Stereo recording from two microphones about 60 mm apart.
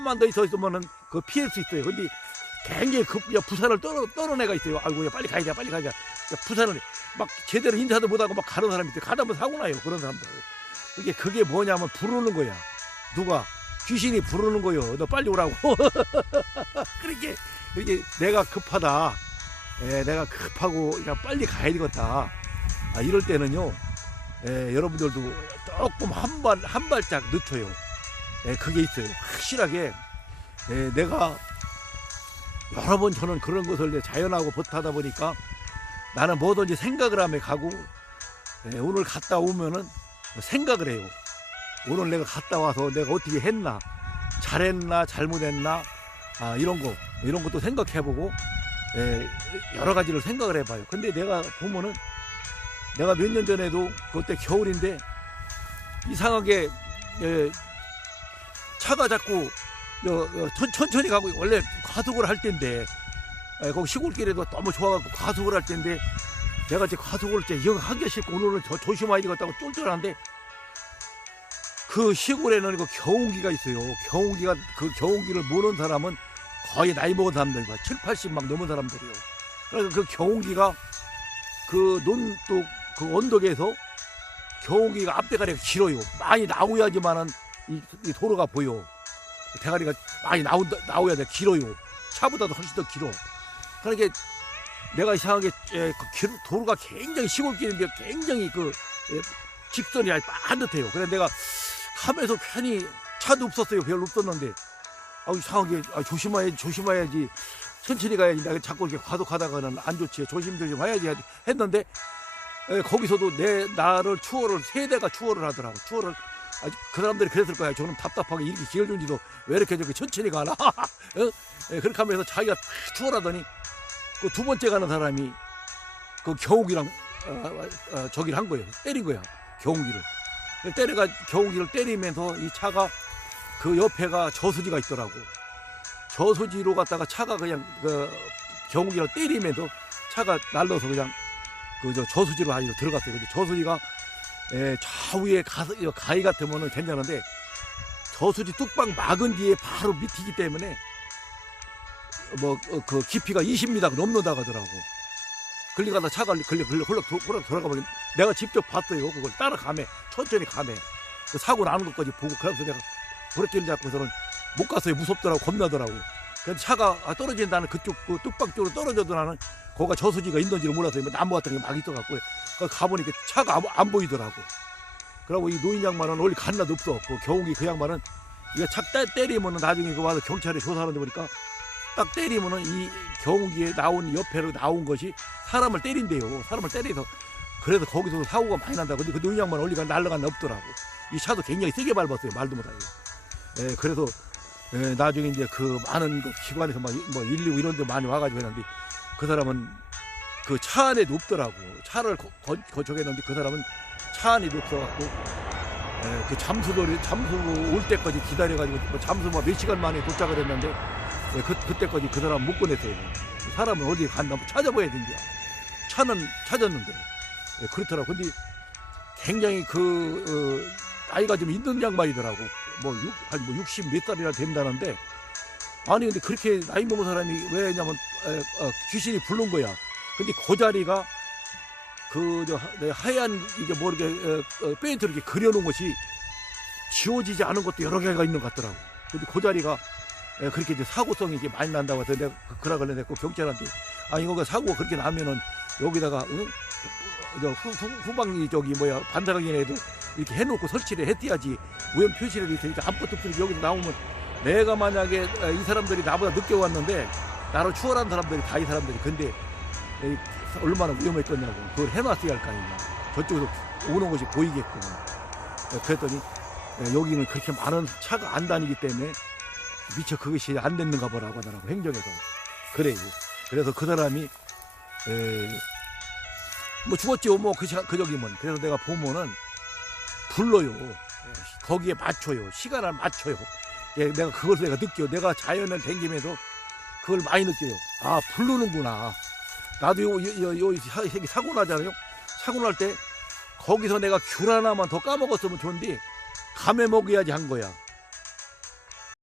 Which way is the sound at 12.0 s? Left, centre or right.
Left.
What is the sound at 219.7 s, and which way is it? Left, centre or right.
Music, left.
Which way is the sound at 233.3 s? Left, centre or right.
Left.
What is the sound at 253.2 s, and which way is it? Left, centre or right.
Speech, left.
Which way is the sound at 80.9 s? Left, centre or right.
Left.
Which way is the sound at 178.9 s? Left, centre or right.
Centre.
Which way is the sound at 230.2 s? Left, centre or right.
Left.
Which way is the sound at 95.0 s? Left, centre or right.
Left.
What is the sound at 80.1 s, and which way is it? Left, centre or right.
Speech, left.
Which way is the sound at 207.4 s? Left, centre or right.
Left.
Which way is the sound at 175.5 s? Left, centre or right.
Left.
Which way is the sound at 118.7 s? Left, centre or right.
Centre.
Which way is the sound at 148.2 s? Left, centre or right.
Centre.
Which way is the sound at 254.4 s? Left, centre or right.
Centre.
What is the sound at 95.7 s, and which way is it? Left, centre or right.
Speech, centre.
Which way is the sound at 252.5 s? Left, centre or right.
Left.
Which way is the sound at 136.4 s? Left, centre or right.
Centre.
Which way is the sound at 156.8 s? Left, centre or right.
Left.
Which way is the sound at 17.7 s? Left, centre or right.
Left.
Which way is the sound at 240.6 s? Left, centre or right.
Left.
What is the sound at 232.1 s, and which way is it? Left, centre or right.
Speech, left.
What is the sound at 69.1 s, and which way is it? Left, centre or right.
Speech, left.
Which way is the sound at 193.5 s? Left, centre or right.
Left.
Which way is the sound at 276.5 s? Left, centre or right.
Left.